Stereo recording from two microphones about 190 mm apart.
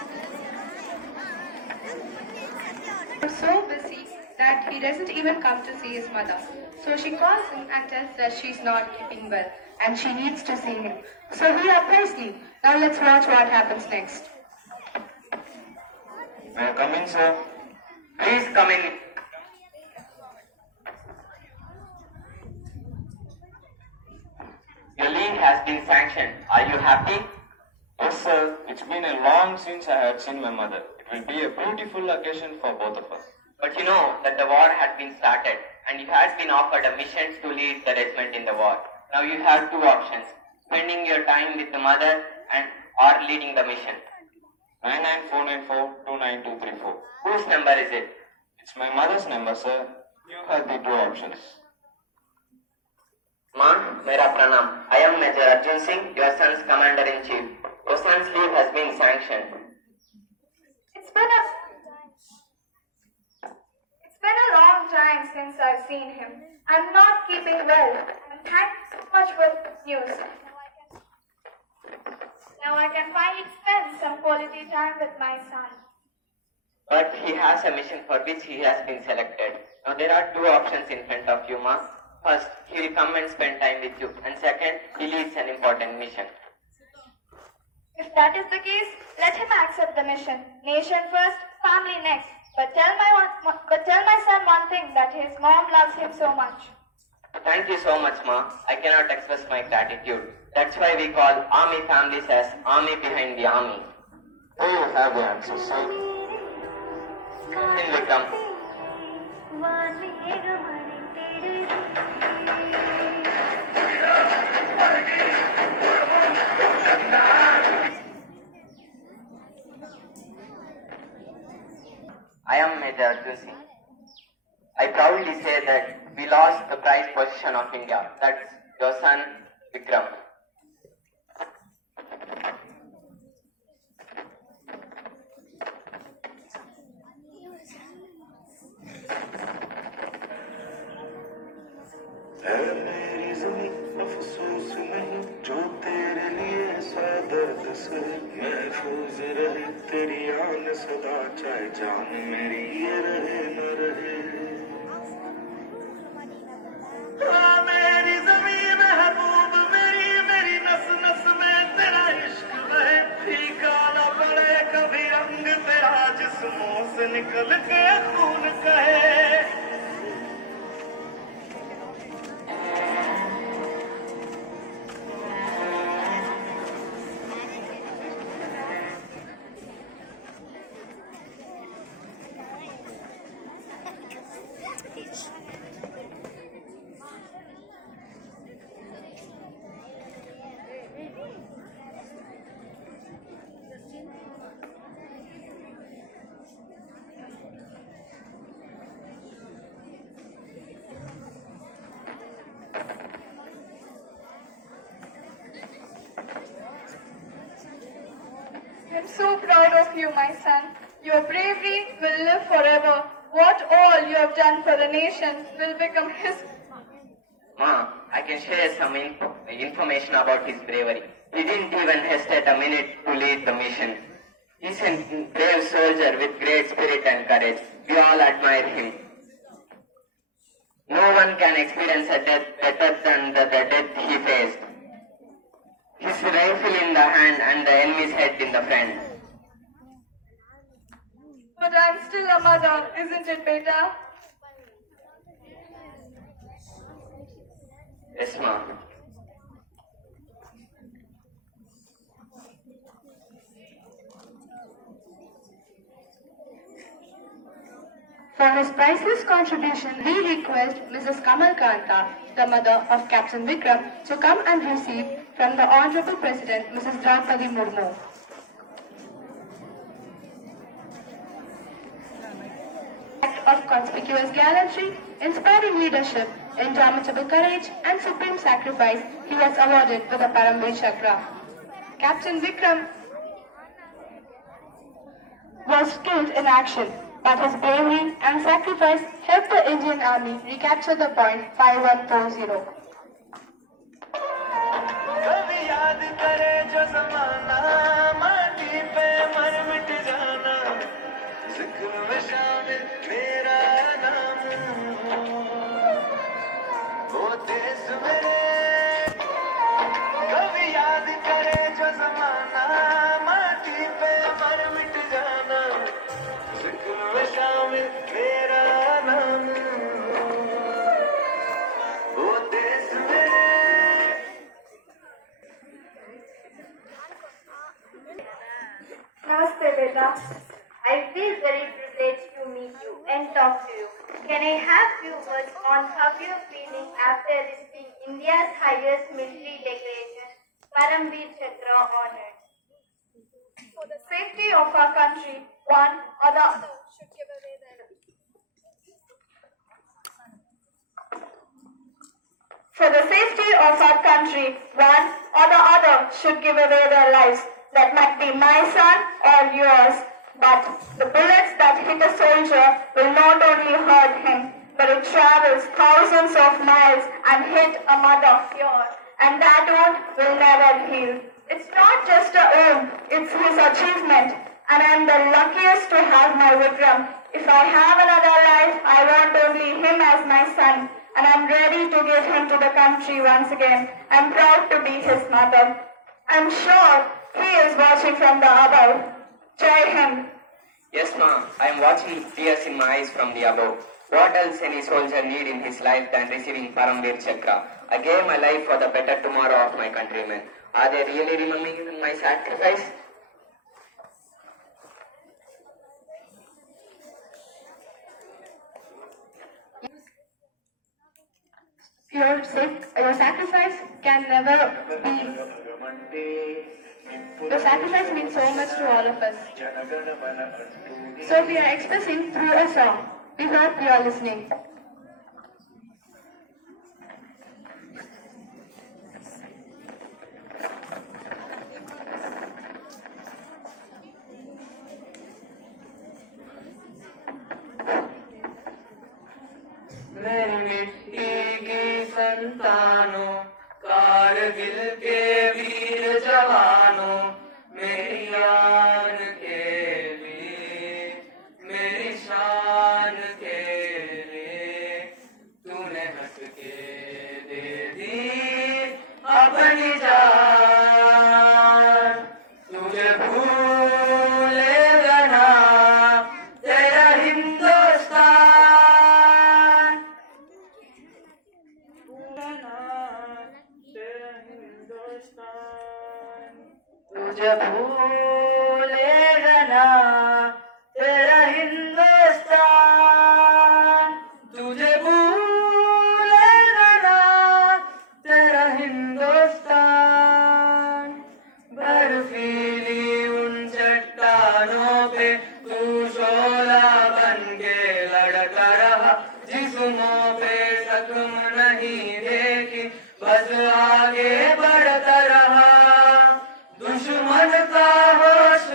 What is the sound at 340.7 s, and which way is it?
A woman's voice, 55° right (ahead or behind).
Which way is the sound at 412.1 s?
55° right (ahead or behind).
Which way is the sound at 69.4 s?
50° right (ahead or behind).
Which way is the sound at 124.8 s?
15° right (ahead or behind).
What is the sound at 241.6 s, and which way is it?
A man's voice, 50° right (ahead or behind).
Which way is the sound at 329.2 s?
40° right (ahead or behind).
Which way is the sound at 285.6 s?
35° right (ahead or behind).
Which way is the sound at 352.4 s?
55° right (ahead or behind).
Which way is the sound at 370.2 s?
55° right (ahead or behind).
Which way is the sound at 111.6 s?
40° right (ahead or behind).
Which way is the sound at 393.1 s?
55° right (ahead or behind).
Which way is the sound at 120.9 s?
55° right (ahead or behind).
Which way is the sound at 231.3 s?
50° right (ahead or behind).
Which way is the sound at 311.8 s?
20° right (ahead or behind).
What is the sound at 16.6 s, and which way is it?
A woman's voice, 55° right (ahead or behind).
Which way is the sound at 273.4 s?
55° right (ahead or behind).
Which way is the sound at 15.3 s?
55° right (ahead or behind).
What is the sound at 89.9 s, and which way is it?
A man's voice, 35° right (ahead or behind).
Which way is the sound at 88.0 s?
35° right (ahead or behind).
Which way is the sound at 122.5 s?
15° right (ahead or behind).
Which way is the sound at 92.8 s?
35° right (ahead or behind).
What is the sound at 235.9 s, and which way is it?
A man's voice, 50° right (ahead or behind).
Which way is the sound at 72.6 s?
40° right (ahead or behind).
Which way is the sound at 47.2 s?
35° right (ahead or behind).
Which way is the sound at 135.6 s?
50° right (ahead or behind).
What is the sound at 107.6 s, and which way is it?
Speech, 25° right (ahead or behind).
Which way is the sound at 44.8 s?
30° right (ahead or behind).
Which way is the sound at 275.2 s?
55° right (ahead or behind).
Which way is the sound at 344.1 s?
55° right (ahead or behind).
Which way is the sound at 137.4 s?
40° left (ahead or behind).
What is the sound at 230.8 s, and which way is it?
Speech, 50° right (ahead or behind).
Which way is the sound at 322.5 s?
50° right (ahead or behind).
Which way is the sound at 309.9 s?
20° right (ahead or behind).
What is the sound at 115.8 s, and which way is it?
Music, 55° right (ahead or behind).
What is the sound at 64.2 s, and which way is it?
A woman's voice, 50° right (ahead or behind).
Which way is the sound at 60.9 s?
30° right (ahead or behind).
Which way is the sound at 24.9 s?
30° right (ahead or behind).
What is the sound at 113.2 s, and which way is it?
Music, 50° right (ahead or behind).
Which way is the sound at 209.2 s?
50° right (ahead or behind).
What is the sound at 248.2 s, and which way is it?
A man's voice, 50° right (ahead or behind).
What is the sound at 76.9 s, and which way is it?
A man's voice, 35° right (ahead or behind).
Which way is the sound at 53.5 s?
30° right (ahead or behind).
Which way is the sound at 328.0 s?
55° left (ahead or behind).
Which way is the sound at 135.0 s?
50° right (ahead or behind).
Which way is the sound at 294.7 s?
10° right (ahead or behind).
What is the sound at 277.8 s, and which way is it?
A woman's voice, 55° right (ahead or behind).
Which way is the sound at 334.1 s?
40° right (ahead or behind).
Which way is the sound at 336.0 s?
45° right (ahead or behind).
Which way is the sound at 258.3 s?
50° right (ahead or behind).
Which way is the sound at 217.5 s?
50° right (ahead or behind).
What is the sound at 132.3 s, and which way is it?
Coin, 40° right (ahead or behind).